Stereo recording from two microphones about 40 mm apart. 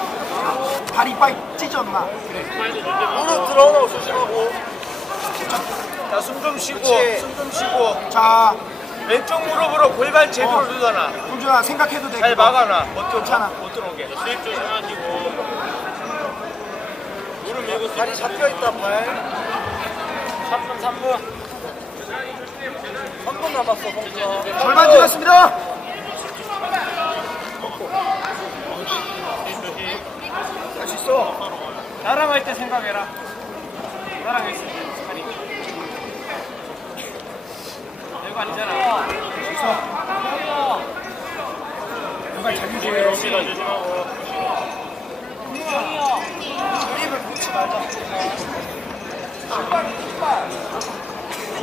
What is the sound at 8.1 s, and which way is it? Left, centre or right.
A woman's voice, left.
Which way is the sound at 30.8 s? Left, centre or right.
Left.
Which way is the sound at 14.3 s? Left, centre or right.
Centre.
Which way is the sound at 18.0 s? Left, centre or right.
Left.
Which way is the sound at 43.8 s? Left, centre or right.
Centre.